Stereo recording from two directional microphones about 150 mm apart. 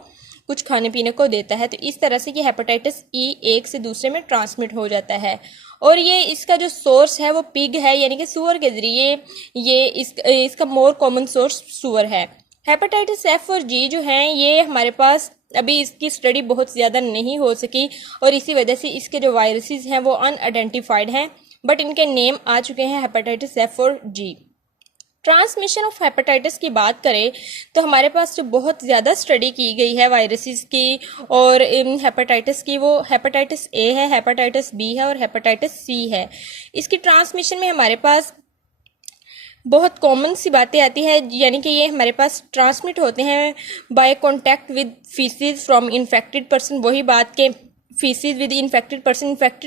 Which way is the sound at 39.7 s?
40° right (ahead or behind).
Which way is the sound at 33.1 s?
45° right (ahead or behind).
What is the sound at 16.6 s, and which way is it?
A woman's voice, 35° right (ahead or behind).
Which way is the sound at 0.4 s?
30° right (ahead or behind).